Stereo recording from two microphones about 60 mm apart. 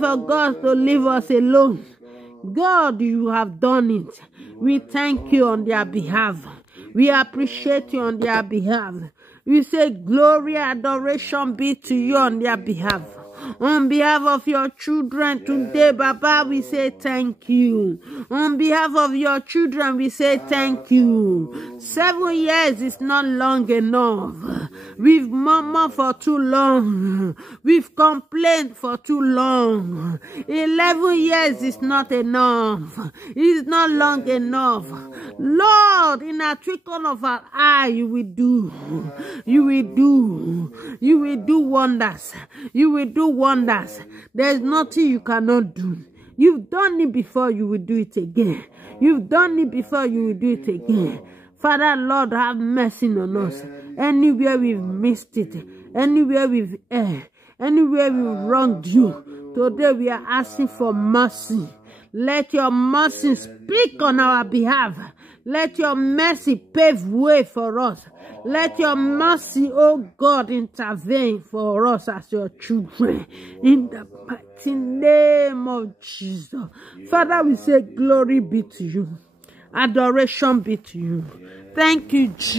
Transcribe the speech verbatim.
for God to leave us alone. God, you have done it. We thank you on their behalf. We appreciate you on their behalf. We say glory, adoration be to you on their behalf. On behalf of your children today, Baba, we say thank you. On behalf of your children, we say thank you. Seven years is not long enough. We've murmured for too long. We've complained for too long. Eleven years is not enough. It's not long enough. Lord, in a twinkle of our eye, you will do. You will do. You will do wonders. You will do wonders. There's nothing you cannot do. You've done it before, you will do it again. You've done it before, you will do it again. Father, Lord, have mercy on us. Anywhere we've missed it, anywhere we've erred, anywhere we've wronged you, today we are asking for mercy. Let your mercy speak on our behalf. Let your mercy pave way for us. Let your mercy, oh God, intervene for us as your children. In the mighty name of Jesus. Father, we say glory be to you. Adoration be to you. Thank you, Jesus.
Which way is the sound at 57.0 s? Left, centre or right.
Right.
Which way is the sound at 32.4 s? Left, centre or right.
Centre.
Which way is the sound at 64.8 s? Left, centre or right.
Right.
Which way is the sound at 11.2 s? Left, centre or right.
Right.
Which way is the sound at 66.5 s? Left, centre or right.
Right.